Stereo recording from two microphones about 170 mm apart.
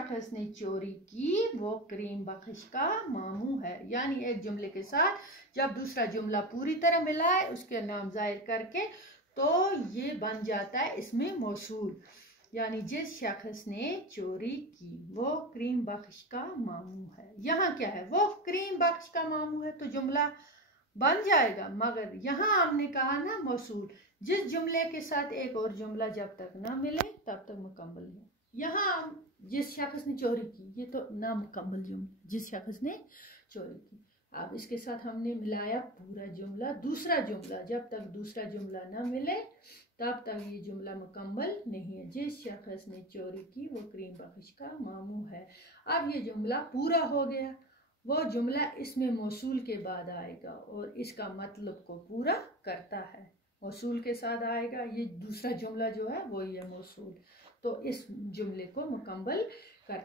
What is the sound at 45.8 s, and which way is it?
A woman's voice, 70° left (ahead or behind).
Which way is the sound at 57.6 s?
70° left (ahead or behind).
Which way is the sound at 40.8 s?
65° left (ahead or behind).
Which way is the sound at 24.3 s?
55° left (ahead or behind).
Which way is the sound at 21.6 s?
60° left (ahead or behind).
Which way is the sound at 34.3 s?
60° left (ahead or behind).